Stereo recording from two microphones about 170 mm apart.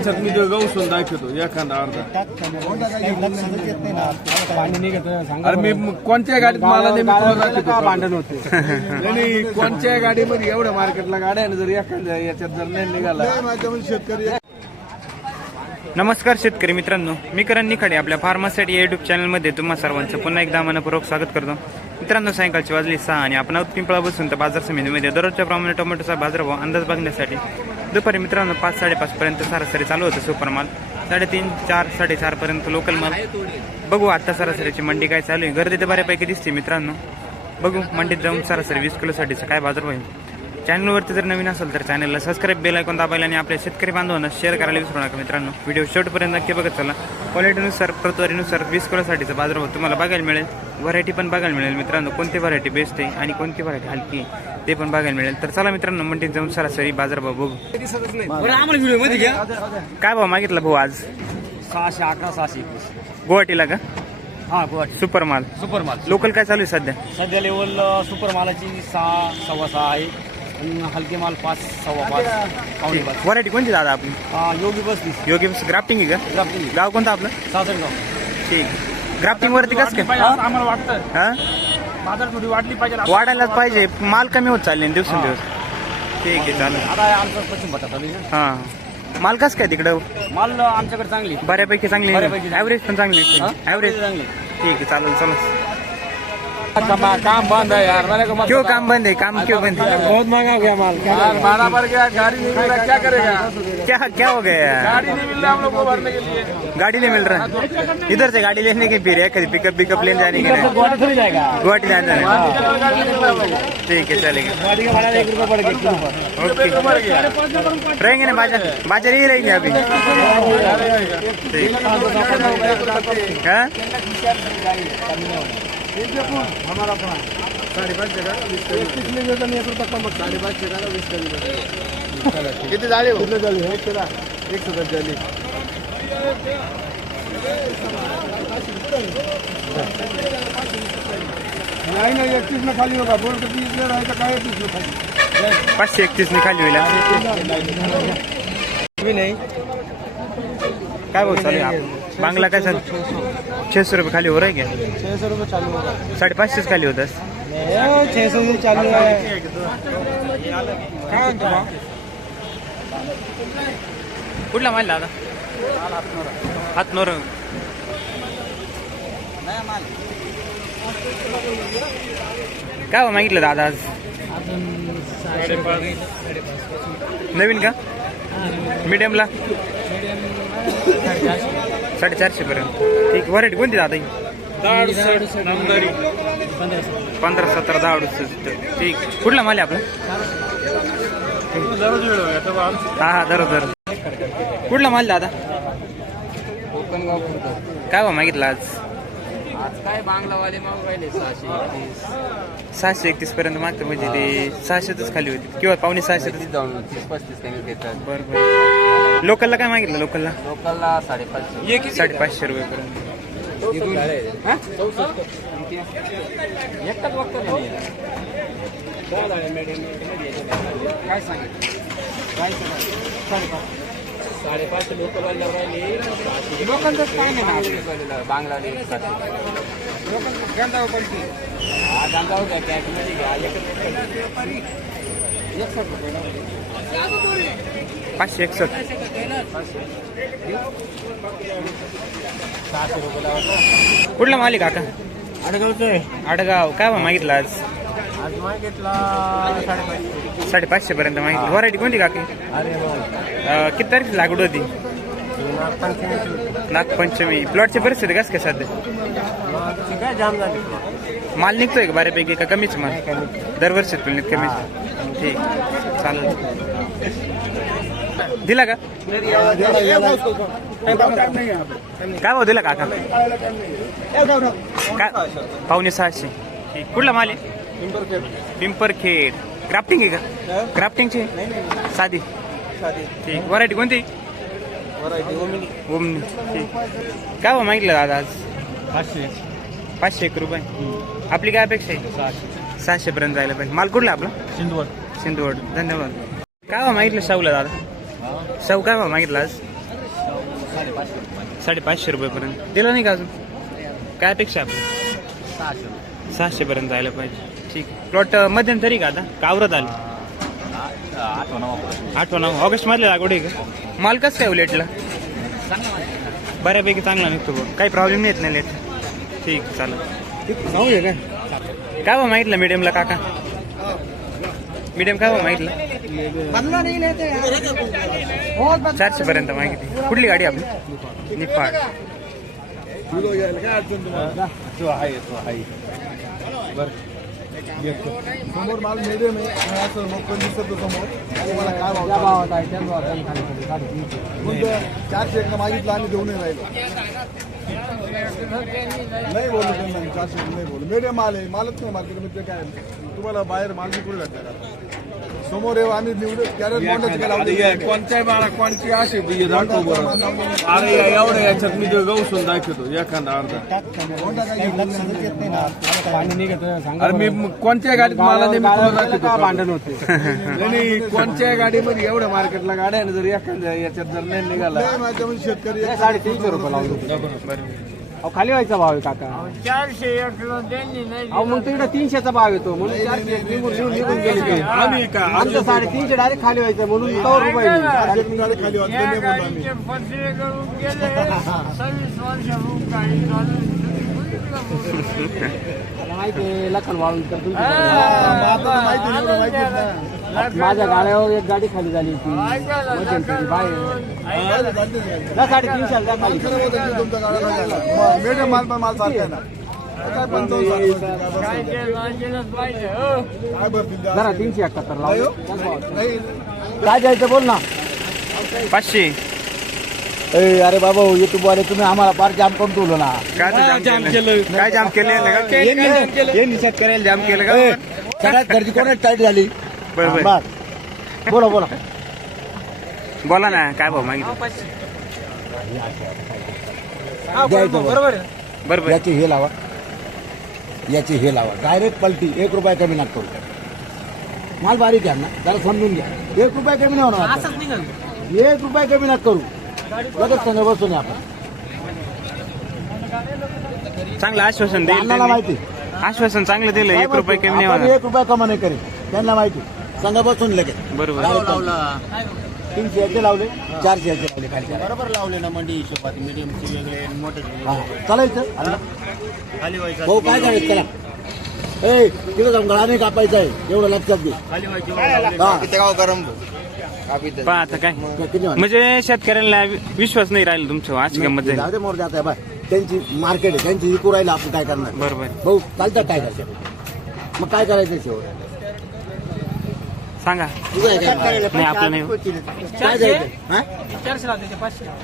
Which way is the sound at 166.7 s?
Centre (ahead or behind).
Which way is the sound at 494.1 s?
10° right (ahead or behind).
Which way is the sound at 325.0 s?
Centre (ahead or behind).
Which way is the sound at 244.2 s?
Centre (ahead or behind).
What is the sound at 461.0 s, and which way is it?
A man's voice, 30° right (ahead or behind).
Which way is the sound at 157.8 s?
55° right (ahead or behind).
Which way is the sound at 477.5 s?
25° right (ahead or behind).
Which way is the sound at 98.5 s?
15° right (ahead or behind).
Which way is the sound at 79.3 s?
20° right (ahead or behind).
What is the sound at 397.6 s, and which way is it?
Speech, 15° right (ahead or behind).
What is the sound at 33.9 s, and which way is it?
Speech, 10° right (ahead or behind).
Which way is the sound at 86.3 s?
15° right (ahead or behind).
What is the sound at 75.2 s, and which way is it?
Speech, 20° right (ahead or behind).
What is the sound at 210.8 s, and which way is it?
A man's voice, 5° right (ahead or behind).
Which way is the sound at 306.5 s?
40° right (ahead or behind).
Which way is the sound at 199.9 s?
60° left (ahead or behind).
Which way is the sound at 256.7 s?
20° right (ahead or behind).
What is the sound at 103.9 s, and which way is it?
Speech, 15° right (ahead or behind).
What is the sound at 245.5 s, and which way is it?
Speech, 55° left (ahead or behind).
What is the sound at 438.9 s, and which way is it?
Speech, 45° right (ahead or behind).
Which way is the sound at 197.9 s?
Centre (ahead or behind).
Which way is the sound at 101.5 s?
5° right (ahead or behind).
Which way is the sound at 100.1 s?
75° right (ahead or behind).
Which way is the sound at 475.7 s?
55° right (ahead or behind).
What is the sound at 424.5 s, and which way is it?
A man's voice, 20° right (ahead or behind).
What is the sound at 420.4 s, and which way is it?
Speech, 15° left (ahead or behind).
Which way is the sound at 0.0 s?
20° right (ahead or behind).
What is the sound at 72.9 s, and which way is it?
Speech, 20° right (ahead or behind).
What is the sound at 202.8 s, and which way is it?
Speech, 15° right (ahead or behind).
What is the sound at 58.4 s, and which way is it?
A man's voice, 90° right.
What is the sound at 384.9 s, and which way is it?
Speech, 20° right (ahead or behind).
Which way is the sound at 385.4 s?
20° left (ahead or behind).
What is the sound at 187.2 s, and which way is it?
Speech, 10° right (ahead or behind).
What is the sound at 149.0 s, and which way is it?
Speech, 65° right (ahead or behind).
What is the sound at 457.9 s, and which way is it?
A man's voice, 30° right (ahead or behind).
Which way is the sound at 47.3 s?
20° right (ahead or behind).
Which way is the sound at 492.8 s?
90° right.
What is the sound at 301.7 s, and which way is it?
A man's voice, 35° right (ahead or behind).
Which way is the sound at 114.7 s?
50° right (ahead or behind).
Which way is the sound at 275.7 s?
20° right (ahead or behind).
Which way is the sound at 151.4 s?
15° right (ahead or behind).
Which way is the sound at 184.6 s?
65° right (ahead or behind).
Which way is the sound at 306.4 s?
35° right (ahead or behind).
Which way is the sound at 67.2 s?
50° right (ahead or behind).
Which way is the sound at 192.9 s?
15° right (ahead or behind).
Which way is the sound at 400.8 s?
15° left (ahead or behind).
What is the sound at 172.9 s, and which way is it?
Speech, 5° right (ahead or behind).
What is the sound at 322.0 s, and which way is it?
A man's voice, 5° right (ahead or behind).